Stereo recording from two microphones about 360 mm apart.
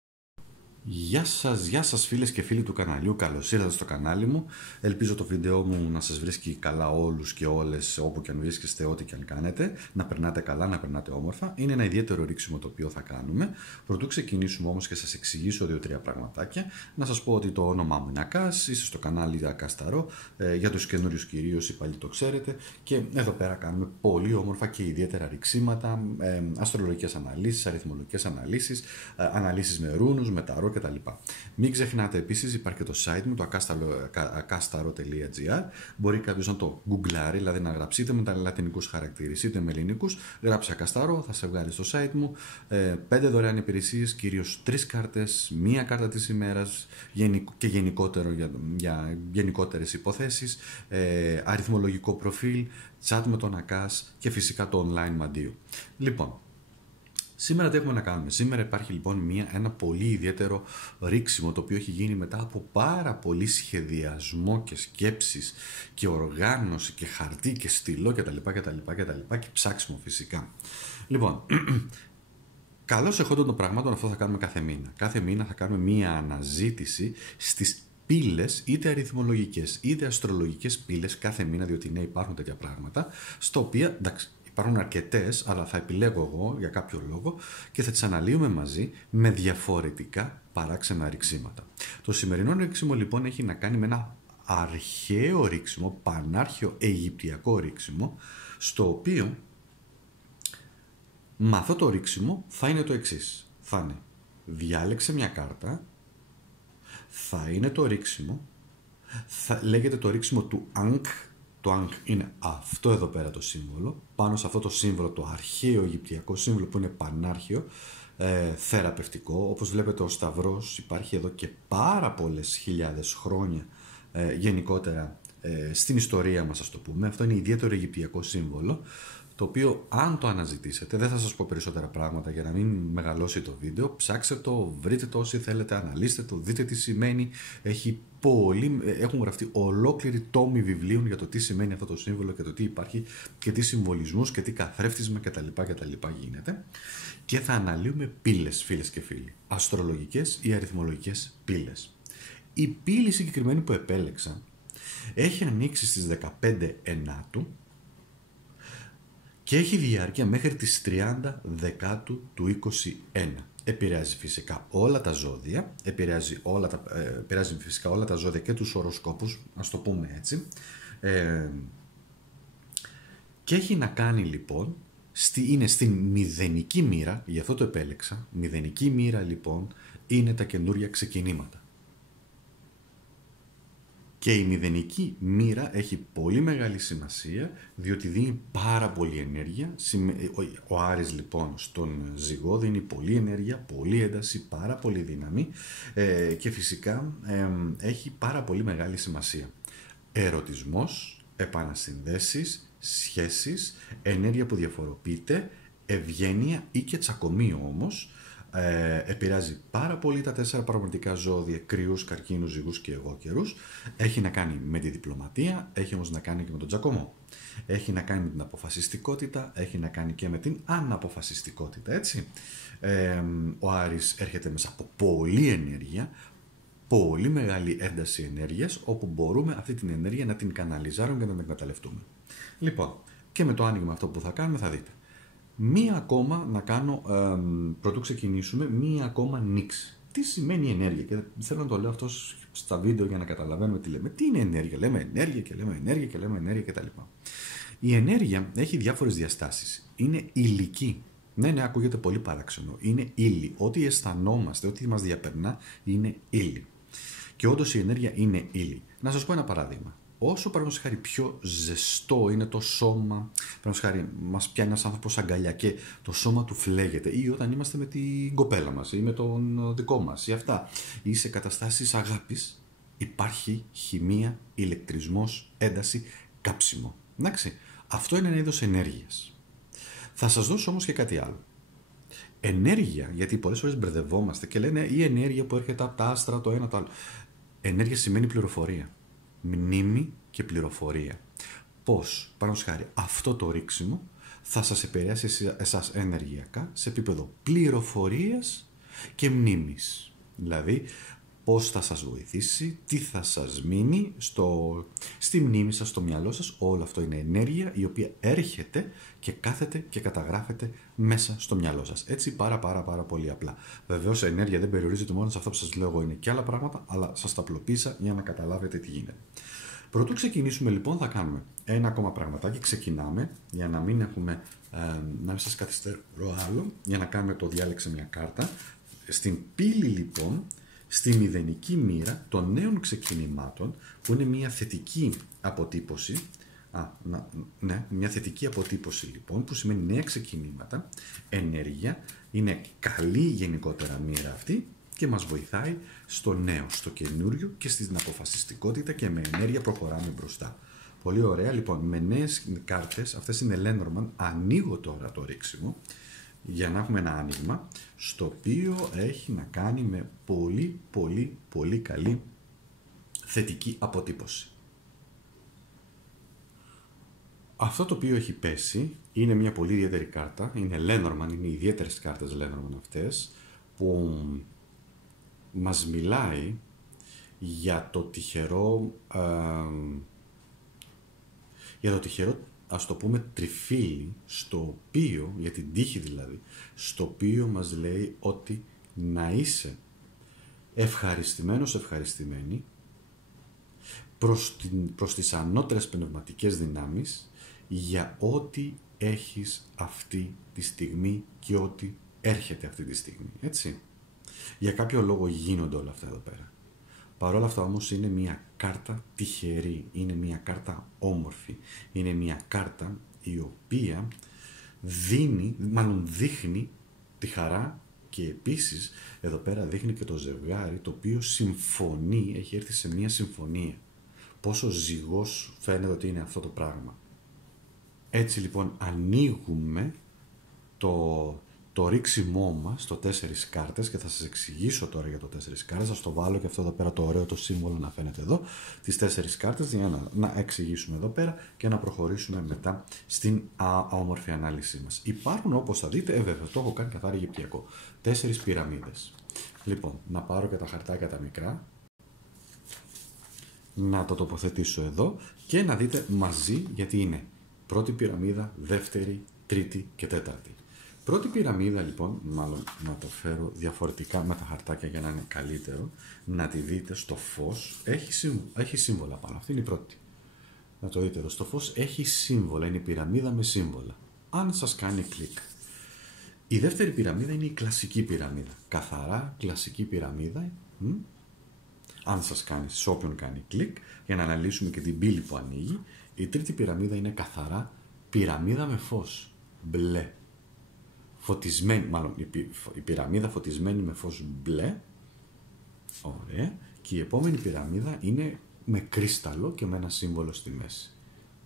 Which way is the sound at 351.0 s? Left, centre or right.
Centre.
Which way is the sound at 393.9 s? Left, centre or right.
Centre.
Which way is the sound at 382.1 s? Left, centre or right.
Centre.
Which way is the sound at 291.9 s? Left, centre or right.
Right.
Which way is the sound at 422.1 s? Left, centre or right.
Right.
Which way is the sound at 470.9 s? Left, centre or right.
Centre.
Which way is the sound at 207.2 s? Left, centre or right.
Right.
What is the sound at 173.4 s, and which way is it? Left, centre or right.
Speech, right.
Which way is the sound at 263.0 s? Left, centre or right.
Right.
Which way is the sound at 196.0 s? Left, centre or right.
Right.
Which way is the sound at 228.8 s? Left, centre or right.
Right.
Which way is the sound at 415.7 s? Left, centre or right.
Right.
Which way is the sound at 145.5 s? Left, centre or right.
Right.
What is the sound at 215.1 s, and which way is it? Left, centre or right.
Speech, right.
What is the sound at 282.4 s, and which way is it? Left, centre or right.
Speech, right.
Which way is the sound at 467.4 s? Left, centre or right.
Right.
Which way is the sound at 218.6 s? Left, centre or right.
Right.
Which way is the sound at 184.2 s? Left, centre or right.
Centre.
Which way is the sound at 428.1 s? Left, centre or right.
Centre.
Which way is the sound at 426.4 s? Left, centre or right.
Right.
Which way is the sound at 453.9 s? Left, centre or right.
Centre.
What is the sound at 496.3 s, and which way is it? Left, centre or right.
Speech, centre.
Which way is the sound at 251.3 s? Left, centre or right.
Right.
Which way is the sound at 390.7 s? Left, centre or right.
Centre.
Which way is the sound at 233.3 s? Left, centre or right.
Right.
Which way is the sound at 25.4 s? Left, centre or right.
Right.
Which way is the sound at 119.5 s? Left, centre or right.
Centre.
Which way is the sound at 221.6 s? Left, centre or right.
Right.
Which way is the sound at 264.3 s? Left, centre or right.
Right.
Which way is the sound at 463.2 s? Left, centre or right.
Centre.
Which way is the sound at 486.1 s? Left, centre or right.
Centre.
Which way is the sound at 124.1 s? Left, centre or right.
Right.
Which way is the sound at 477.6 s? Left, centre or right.
Right.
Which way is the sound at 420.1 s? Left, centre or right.
Centre.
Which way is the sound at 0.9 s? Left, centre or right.
Centre.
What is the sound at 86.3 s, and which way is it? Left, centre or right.
Speech, right.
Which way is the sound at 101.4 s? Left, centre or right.
Right.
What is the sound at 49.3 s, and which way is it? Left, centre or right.
Speech, right.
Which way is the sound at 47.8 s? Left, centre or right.
Right.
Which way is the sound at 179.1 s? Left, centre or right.
Right.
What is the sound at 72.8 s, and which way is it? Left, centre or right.
Speech, right.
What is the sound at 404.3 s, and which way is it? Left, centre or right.
Speech, centre.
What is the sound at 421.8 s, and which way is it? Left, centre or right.
Speech, right.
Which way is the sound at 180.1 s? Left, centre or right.
Right.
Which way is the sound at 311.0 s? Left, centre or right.
Centre.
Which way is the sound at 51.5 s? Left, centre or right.
Right.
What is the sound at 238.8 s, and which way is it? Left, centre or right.
Speech, centre.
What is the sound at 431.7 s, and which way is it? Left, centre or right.
Speech, right.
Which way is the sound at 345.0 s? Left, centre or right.
Right.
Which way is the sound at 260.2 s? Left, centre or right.
Right.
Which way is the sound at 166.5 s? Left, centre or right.
Right.